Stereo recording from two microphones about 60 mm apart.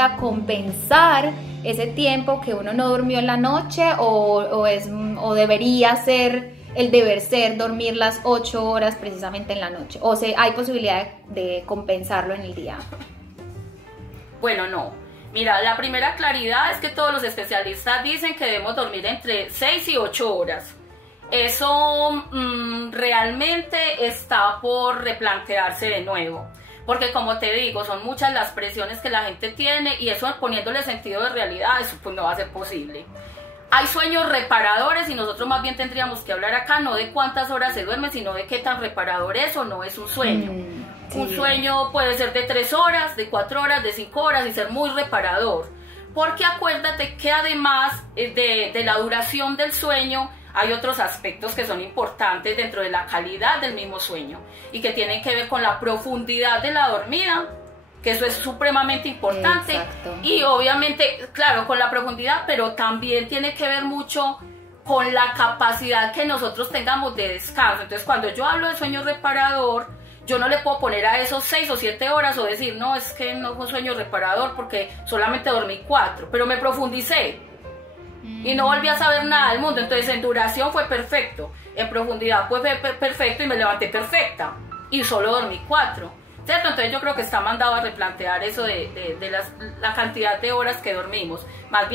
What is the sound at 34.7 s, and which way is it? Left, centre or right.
A woman's voice, left.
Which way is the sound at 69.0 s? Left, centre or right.
Left.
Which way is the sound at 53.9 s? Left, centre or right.
Left.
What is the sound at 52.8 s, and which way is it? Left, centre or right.
A woman's voice, left.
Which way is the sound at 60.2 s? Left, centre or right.
Left.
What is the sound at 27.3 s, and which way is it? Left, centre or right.
A woman's voice, left.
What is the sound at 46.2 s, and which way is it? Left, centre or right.
A woman's voice, left.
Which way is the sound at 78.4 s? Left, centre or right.
Left.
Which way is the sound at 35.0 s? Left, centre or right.
Left.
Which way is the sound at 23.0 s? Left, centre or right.
Left.